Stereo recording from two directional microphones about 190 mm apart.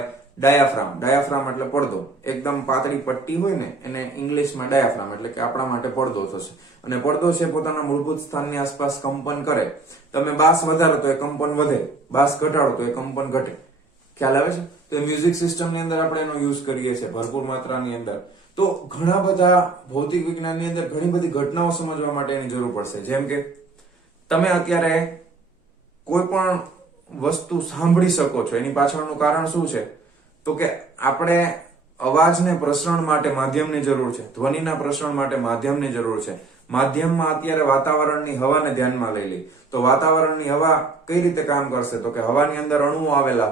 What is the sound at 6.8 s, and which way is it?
A man's voice, 20° left (ahead or behind).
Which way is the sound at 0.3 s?
15° left (ahead or behind).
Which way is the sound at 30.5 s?
15° left (ahead or behind).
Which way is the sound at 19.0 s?
25° left (ahead or behind).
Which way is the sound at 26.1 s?
5° left (ahead or behind).